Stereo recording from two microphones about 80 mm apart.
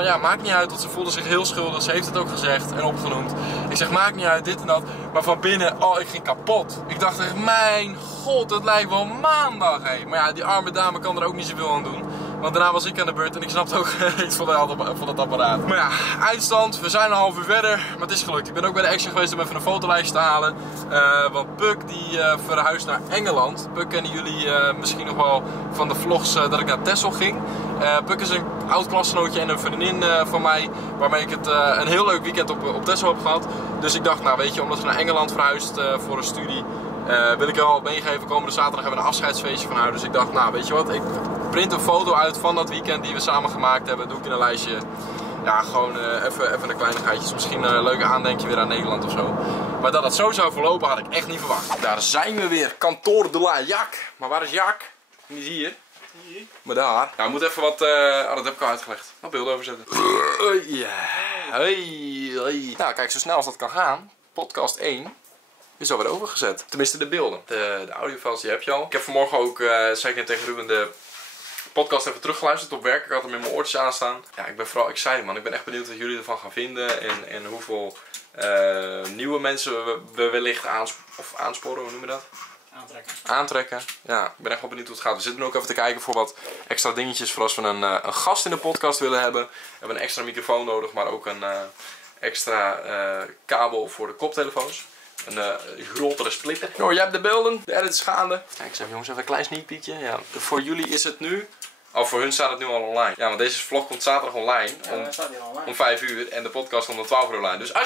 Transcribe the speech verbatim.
Ja, maakt niet uit, want ze voelde zich heel schuldig. Ze heeft het ook gezegd en opgenoemd. Ik zeg, maakt niet uit, dit en dat. Maar van binnen, oh, ik ging kapot. Ik dacht echt, mijn god, het lijkt wel maandag, hé. Maar ja, die arme dame kan er ook niet zoveel aan doen. Want daarna was ik aan de beurt en ik snapte ook iets van, van dat apparaat. Maar ja, eindstand, we zijn een half uur verder. Maar het is gelukt. Ik ben ook bij de Action geweest om even een fotolijstje te halen. Uh, want Puk die uh, verhuist naar Engeland. Puk kennen jullie uh, misschien nog wel van de vlogs uh, dat ik naar Texel ging. Uh, Puk is een oud klasgenootje en een vriendin uh, van mij. Waarmee ik het uh, een heel leuk weekend op, op Texel heb gehad. Dus ik dacht, nou weet je, omdat ze naar Engeland verhuist uh, voor een studie. Uh, wil ik er al meegeven, komende zaterdag hebben we een afscheidsfeestje van haar. Dus ik dacht, nou weet je wat, ik print een foto uit van dat weekend die we samen gemaakt hebben. Doe ik in een lijstje. Ja, gewoon uh, even, even een kleinigheidje. Misschien een leuke aandenkje weer aan Nederland of zo. Maar dat het zo zou verlopen had ik echt niet verwacht. Daar zijn we weer, kantoor de la Jak. Maar waar is Jak? Niet hier. Hier. Maar daar. Ja, we moeten even wat, uh, oh, dat heb ik al uitgelegd. Wat beelden overzetten. Ja. Hey, hey. Nou kijk, zo snel als dat kan gaan. Podcast één. Is alweer overgezet. Tenminste de beelden. De, de audiofiles die heb je al. Ik heb vanmorgen ook, uh, zei ik tegen Ruben, de podcast even teruggeluisterd op werk. Ik had hem in mijn oortjes aanstaan. Ja, ik ben vooral excited, man. Ik ben echt benieuwd wat jullie ervan gaan vinden. En, en hoeveel uh, nieuwe mensen we, we wellicht aans of aansporen, hoe noem je dat? Aantrekken. Aantrekken. Ja, ik ben echt wel benieuwd hoe het gaat. We zitten nu ook even te kijken voor wat extra dingetjes. Voor als we een, uh, een gast in de podcast willen hebben. We hebben een extra microfoon nodig, maar ook een uh, extra uh, kabel voor de koptelefoons. Een uh, grotere splitter. Oh, jij hebt de beelden. De edit is gaande. Kijk eens even jongens, even een klein sneak peekje. Ja. Voor jullie is het nu... Oh, voor hun staat het nu al online. Ja, want deze vlog komt zaterdag online. Ja, om, staat hier online. Om vijf uur. En de podcast komt om twaalf uur online. Dus als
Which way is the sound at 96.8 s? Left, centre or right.
Centre.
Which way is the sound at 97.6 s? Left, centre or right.
Left.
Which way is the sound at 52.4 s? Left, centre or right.
Left.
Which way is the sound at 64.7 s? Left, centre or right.
Right.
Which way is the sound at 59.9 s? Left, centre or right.
Left.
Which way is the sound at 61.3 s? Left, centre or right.
Centre.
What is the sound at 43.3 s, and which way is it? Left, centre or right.
Speech, centre.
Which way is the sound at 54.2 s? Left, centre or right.
Left.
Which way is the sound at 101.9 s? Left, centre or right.
Centre.